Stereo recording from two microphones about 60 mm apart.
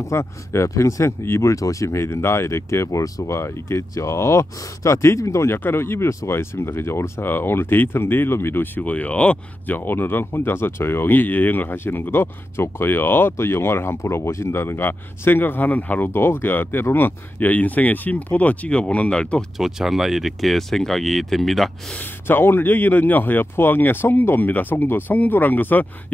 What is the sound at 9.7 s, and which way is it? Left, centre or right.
Speech, left.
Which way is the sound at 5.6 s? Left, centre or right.
Left.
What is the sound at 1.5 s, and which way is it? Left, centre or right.
Speech, left.